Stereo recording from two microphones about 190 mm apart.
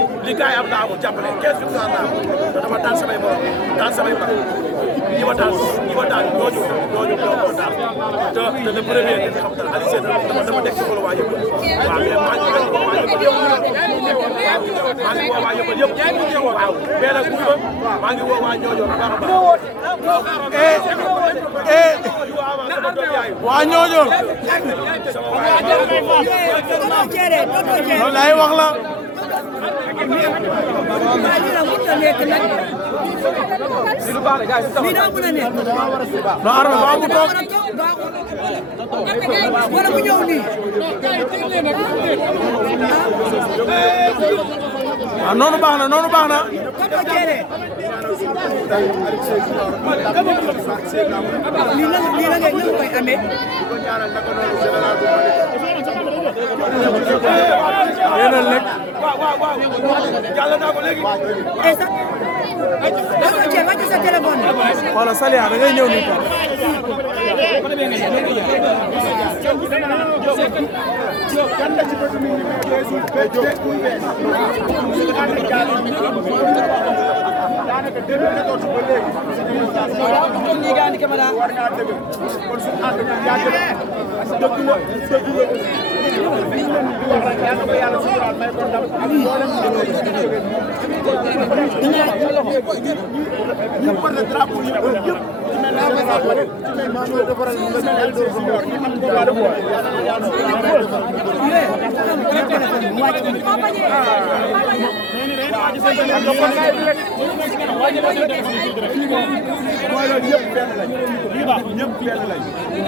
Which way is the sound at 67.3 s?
40° left (ahead or behind).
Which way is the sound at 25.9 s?
40° left (ahead or behind).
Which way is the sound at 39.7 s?
55° left (ahead or behind).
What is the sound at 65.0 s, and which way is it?
Speech, 15° left (ahead or behind).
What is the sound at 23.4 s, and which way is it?
A man's voice, centre (ahead or behind).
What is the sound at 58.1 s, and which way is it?
Speech, 10° left (ahead or behind).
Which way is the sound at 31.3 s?
60° left (ahead or behind).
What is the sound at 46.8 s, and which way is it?
Speech, 55° left (ahead or behind).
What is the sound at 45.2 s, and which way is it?
Speech, 10° left (ahead or behind).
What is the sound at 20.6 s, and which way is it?
Speech, 5° left (ahead or behind).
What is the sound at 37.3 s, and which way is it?
Chatter, 55° left (ahead or behind).